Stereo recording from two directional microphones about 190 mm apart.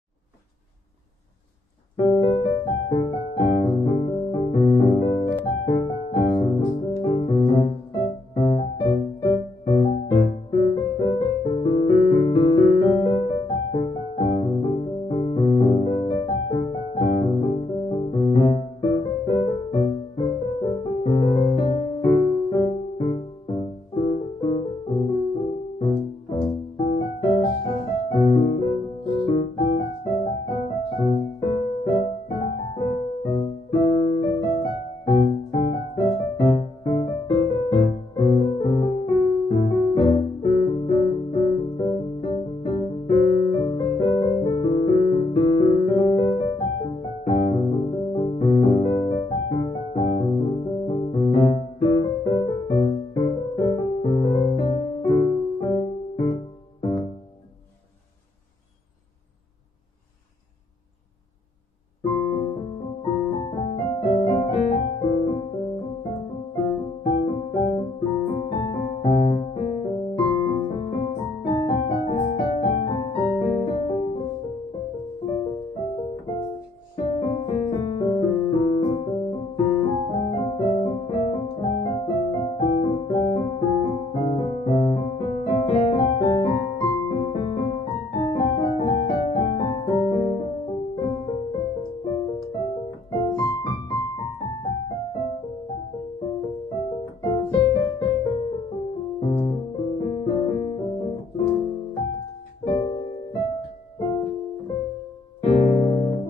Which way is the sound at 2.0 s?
25° left (ahead or behind).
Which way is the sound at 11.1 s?
25° left (ahead or behind).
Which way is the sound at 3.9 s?
25° left (ahead or behind).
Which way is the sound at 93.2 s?
20° left (ahead or behind).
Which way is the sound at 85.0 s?
30° left (ahead or behind).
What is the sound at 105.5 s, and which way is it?
Keyboard, 30° left (ahead or behind).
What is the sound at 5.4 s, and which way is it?
Music, 30° left (ahead or behind).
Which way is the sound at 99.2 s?
30° left (ahead or behind).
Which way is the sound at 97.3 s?
20° left (ahead or behind).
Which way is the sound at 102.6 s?
25° left (ahead or behind).